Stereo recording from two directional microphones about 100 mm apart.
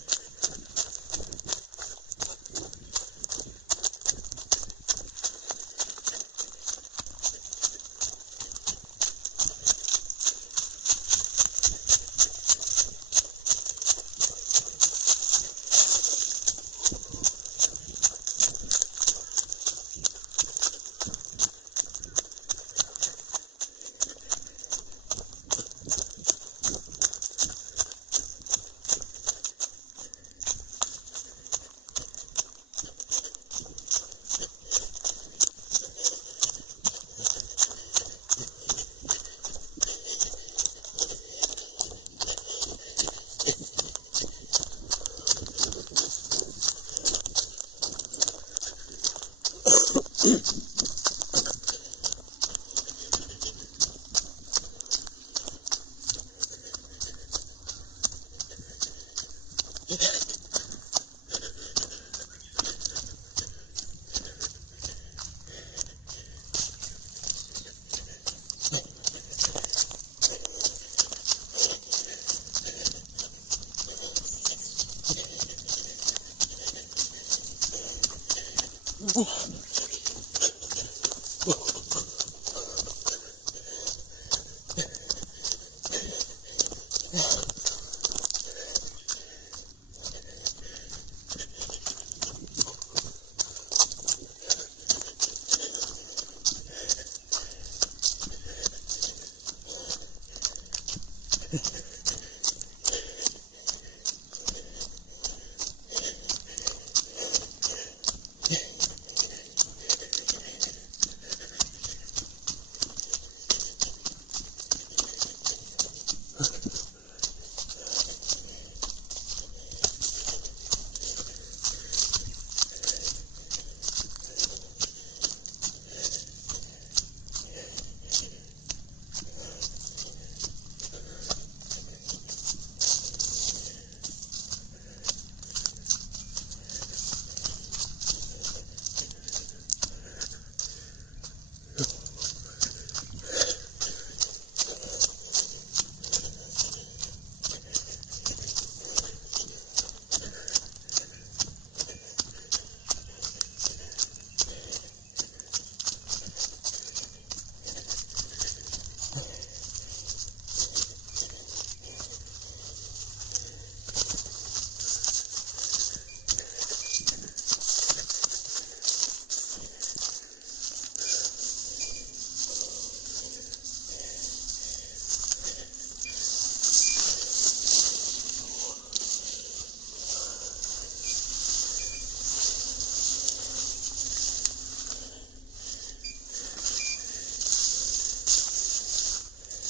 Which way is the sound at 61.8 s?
15° right (ahead or behind).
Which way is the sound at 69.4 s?
35° right (ahead or behind).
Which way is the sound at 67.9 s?
25° right (ahead or behind).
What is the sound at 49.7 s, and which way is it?
Dog, 40° left (ahead or behind).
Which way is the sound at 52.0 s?
15° right (ahead or behind).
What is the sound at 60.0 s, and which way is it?
Goat, 65° left (ahead or behind).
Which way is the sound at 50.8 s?
15° right (ahead or behind).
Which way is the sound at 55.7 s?
20° right (ahead or behind).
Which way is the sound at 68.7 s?
40° left (ahead or behind).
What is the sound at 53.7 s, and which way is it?
Horse, 15° right (ahead or behind).